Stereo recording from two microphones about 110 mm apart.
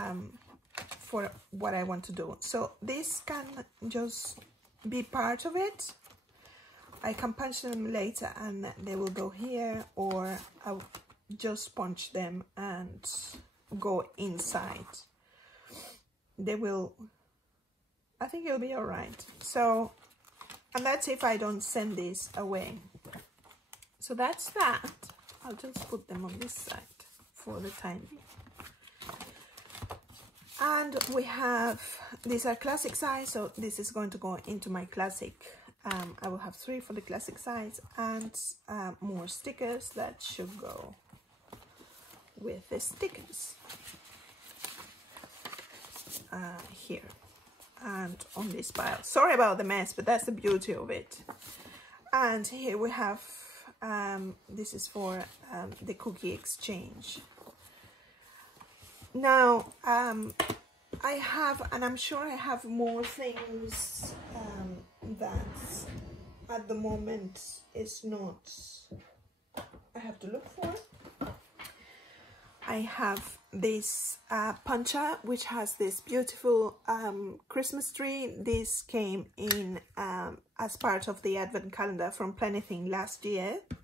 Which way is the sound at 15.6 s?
30° right (ahead or behind).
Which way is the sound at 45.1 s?
20° right (ahead or behind).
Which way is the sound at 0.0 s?
20° right (ahead or behind).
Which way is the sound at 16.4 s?
25° right (ahead or behind).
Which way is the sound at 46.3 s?
25° right (ahead or behind).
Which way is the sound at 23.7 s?
20° right (ahead or behind).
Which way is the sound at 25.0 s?
30° right (ahead or behind).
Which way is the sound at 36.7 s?
30° right (ahead or behind).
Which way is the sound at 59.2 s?
25° right (ahead or behind).